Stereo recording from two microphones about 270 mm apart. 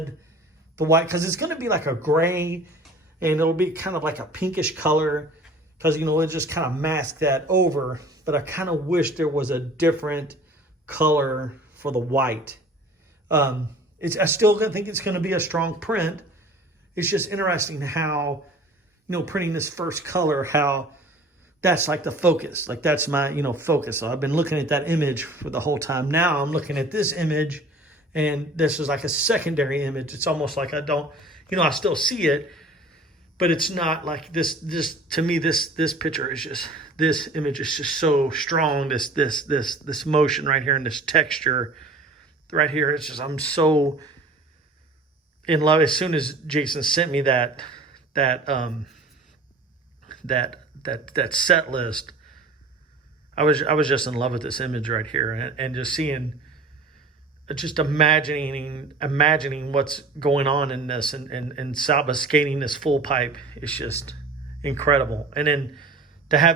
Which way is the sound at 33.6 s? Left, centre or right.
Centre.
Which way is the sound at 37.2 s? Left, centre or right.
Centre.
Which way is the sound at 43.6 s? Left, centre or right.
Centre.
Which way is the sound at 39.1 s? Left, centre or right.
Centre.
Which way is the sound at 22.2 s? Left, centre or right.
Centre.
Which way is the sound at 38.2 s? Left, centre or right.
Centre.